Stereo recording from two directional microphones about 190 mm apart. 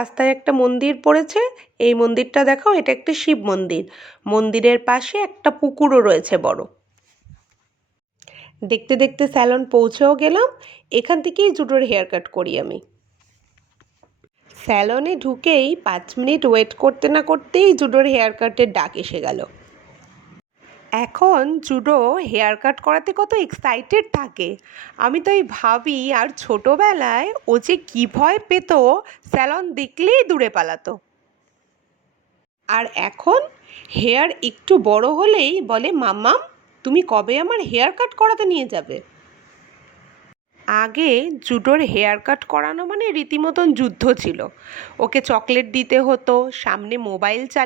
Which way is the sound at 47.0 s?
25° right (ahead or behind).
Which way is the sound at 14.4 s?
35° right (ahead or behind).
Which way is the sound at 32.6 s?
35° right (ahead or behind).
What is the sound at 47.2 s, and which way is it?
A woman's voice, 40° right (ahead or behind).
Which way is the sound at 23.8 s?
45° right (ahead or behind).